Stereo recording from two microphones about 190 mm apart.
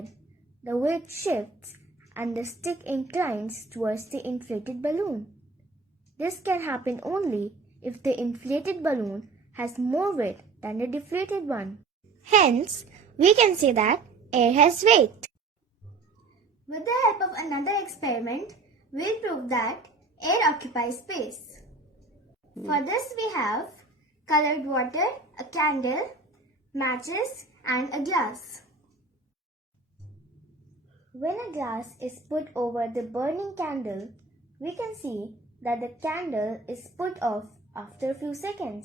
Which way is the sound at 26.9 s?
15° left (ahead or behind).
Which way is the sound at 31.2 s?
15° right (ahead or behind).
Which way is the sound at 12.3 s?
40° right (ahead or behind).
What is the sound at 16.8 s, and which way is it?
A woman's voice, 20° left (ahead or behind).